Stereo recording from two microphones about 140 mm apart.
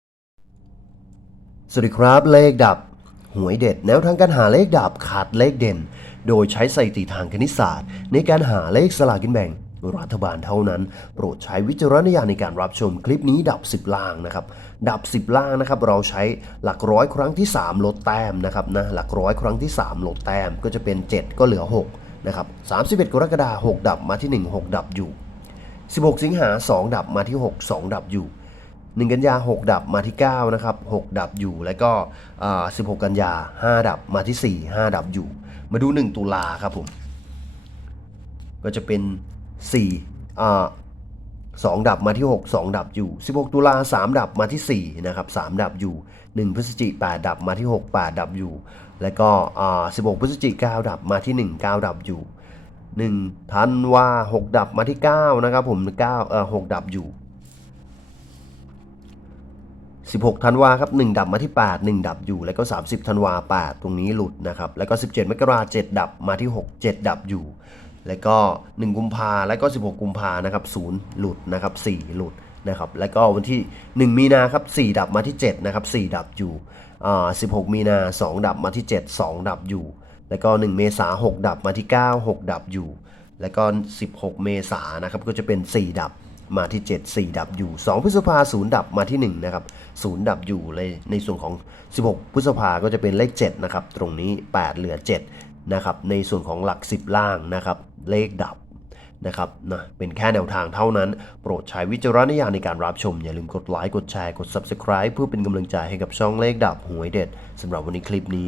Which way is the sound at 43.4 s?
20° left (ahead or behind).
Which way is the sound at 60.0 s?
15° left (ahead or behind).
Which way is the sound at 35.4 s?
5° left (ahead or behind).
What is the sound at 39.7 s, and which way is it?
Speech, 20° left (ahead or behind).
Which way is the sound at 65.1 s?
15° left (ahead or behind).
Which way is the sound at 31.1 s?
10° left (ahead or behind).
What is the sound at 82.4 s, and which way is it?
Speech, 10° left (ahead or behind).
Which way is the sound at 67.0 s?
5° left (ahead or behind).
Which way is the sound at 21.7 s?
25° left (ahead or behind).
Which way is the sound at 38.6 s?
5° left (ahead or behind).